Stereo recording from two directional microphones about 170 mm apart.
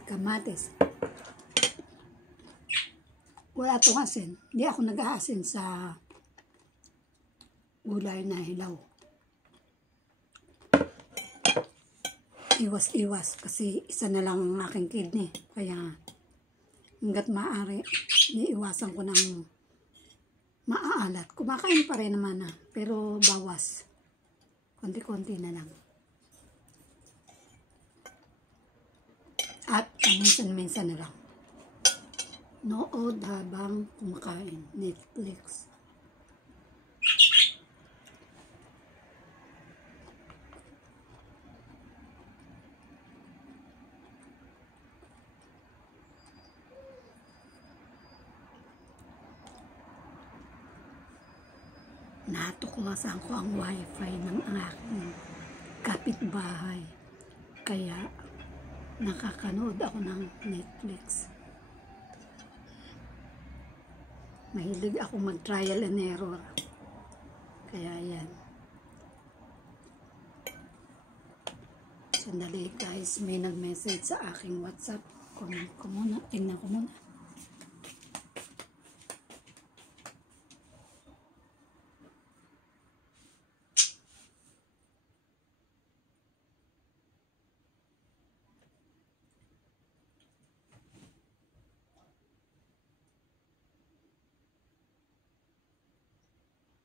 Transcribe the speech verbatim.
kamatis. Wala itong asin. Hindi ako nag-aasin sa gulay na hilaw. Iwas-iwas kasi isa na lang ang aking kidney. Kaya hanggat maaari, iiwasan ko ng maaalat. Kumakain pa rin naman na, pero bawas. Konti-konti na lang. At minsan-minsan na lang. Nood habang kumakain. Netflix. Natuklasan ko ang wifi ng aking kapitbahay. Kaya nakakanood ako ng Netflix. Mahilig ako mag-trial and error. Kaya yan. Sandali guys, may nag-message sa aking WhatsApp. Comment ko muna. Tingnan ko muna.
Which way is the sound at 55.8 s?
10° left (ahead or behind).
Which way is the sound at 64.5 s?
15° left (ahead or behind).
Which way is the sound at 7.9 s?
15° left (ahead or behind).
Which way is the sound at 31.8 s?
20° right (ahead or behind).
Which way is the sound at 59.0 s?
10° left (ahead or behind).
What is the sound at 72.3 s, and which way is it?
Speech, 15° left (ahead or behind).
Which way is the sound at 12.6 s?
15° left (ahead or behind).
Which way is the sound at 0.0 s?
15° left (ahead or behind).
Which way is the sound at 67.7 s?
15° left (ahead or behind).